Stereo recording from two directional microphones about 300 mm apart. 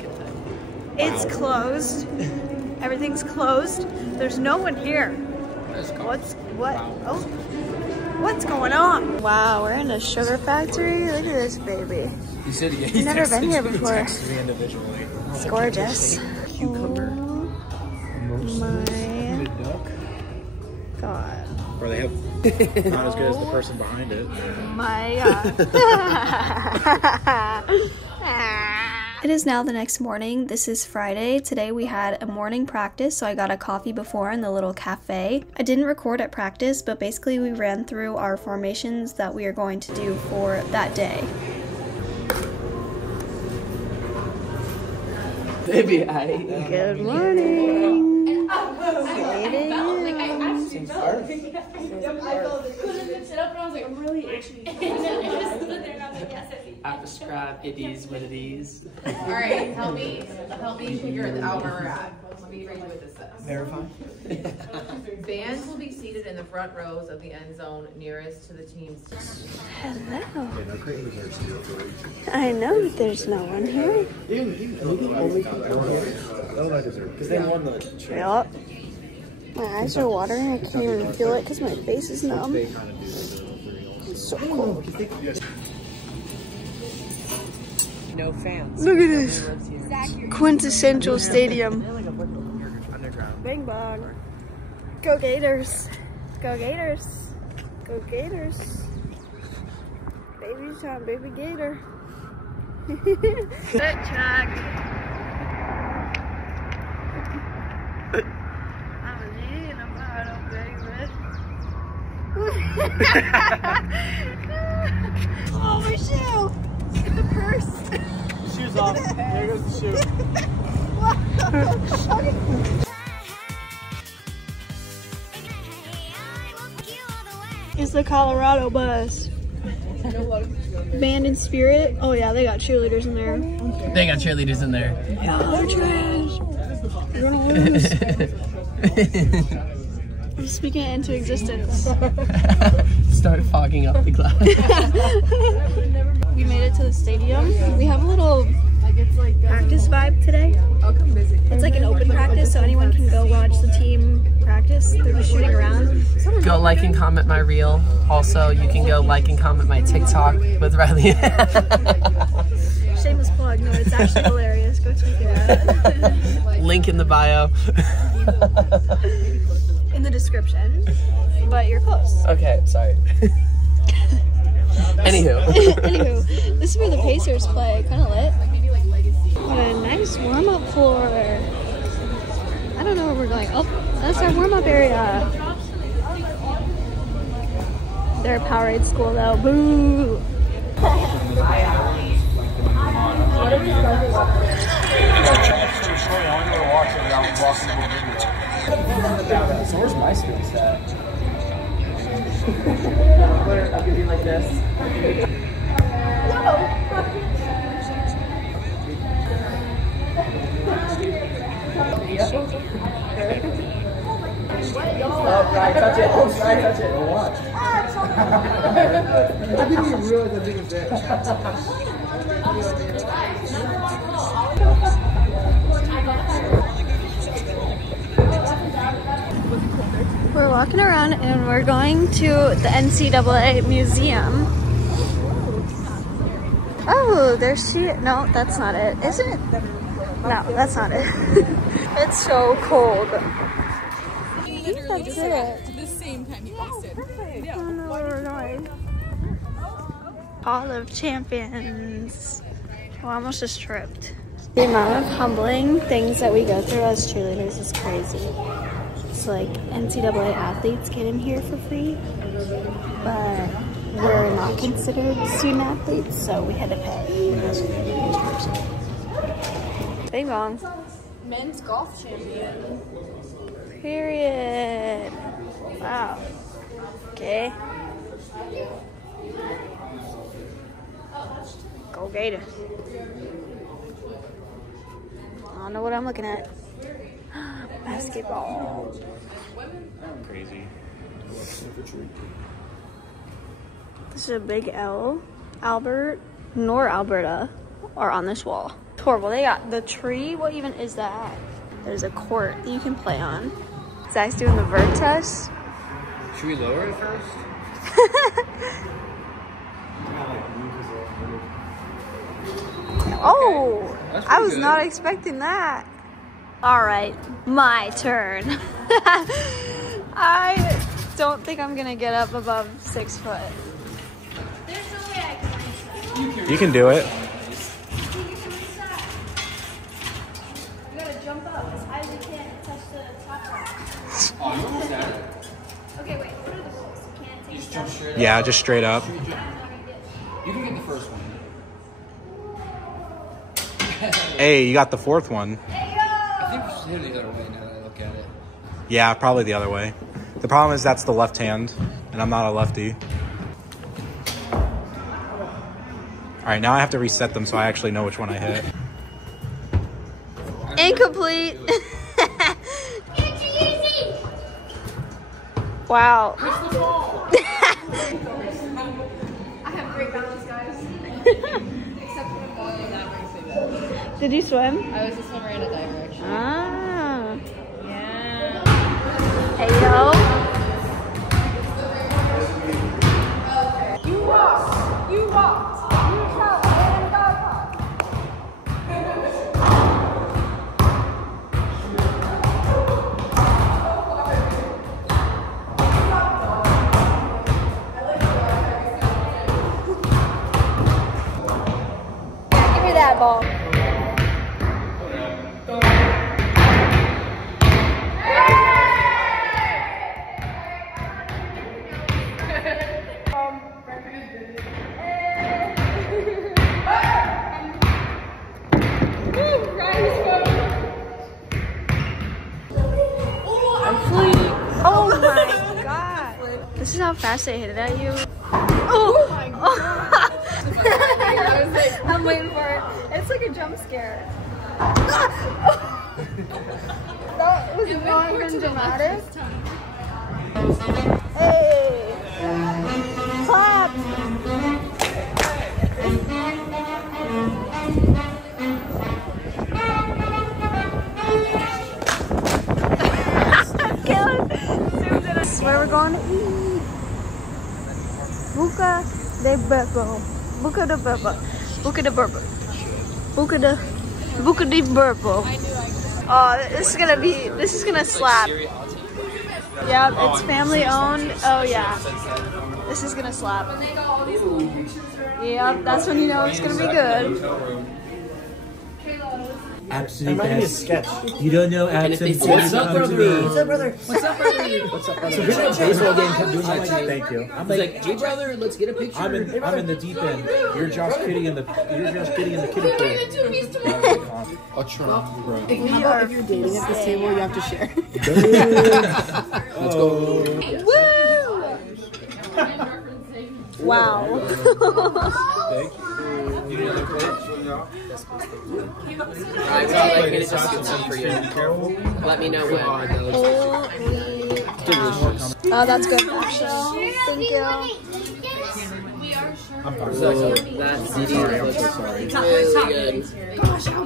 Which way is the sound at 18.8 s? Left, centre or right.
Centre.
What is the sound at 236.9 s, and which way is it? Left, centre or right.
Speech, centre.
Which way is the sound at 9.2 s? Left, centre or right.
Right.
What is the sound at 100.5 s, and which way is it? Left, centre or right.
Speech, centre.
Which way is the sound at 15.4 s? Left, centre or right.
Centre.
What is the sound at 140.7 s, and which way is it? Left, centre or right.
Speech, centre.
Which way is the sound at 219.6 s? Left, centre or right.
Right.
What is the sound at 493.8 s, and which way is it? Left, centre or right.
A woman's voice, centre.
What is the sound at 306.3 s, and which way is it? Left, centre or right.
Speech, right.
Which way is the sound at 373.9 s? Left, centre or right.
Centre.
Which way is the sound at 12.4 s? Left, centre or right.
Left.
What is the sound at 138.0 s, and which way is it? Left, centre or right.
Speech, centre.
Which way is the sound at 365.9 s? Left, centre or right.
Centre.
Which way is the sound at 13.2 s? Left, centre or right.
Centre.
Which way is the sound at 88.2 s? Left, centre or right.
Right.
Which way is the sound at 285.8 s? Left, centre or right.
Centre.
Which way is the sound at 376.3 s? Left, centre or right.
Centre.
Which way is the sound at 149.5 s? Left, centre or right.
Centre.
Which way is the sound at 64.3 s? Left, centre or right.
Centre.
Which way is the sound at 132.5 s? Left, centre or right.
Left.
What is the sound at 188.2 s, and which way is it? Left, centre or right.
A woman's voice, centre.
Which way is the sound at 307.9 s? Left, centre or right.
Centre.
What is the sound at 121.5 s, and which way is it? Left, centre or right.
Vehicle, centre.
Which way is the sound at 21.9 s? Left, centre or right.
Left.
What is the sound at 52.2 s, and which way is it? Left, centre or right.
Chatter, centre.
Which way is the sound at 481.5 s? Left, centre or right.
Centre.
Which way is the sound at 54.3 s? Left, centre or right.
Centre.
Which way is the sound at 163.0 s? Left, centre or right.
Centre.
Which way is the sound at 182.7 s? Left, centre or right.
Centre.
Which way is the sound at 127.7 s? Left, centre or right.
Centre.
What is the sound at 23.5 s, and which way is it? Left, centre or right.
A woman's voice, right.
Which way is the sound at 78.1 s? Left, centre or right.
Centre.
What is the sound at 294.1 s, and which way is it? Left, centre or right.
A woman's voice, centre.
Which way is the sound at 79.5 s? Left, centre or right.
Centre.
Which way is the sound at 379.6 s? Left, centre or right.
Centre.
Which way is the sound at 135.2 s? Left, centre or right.
Centre.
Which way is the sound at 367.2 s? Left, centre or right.
Centre.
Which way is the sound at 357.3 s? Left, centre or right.
Centre.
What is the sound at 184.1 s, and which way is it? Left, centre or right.
Speech, centre.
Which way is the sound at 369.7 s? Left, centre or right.
Centre.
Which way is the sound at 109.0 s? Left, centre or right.
Centre.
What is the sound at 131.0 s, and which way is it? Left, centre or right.
Speech, centre.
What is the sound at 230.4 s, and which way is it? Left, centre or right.
Speech, centre.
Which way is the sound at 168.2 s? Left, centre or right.
Right.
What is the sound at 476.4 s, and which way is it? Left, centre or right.
A woman's voice, centre.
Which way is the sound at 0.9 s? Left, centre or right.
Centre.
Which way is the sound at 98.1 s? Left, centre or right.
Centre.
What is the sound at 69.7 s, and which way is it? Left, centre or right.
A woman's voice, centre.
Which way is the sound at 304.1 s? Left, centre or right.
Centre.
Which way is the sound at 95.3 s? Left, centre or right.
Centre.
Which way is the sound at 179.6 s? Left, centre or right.
Centre.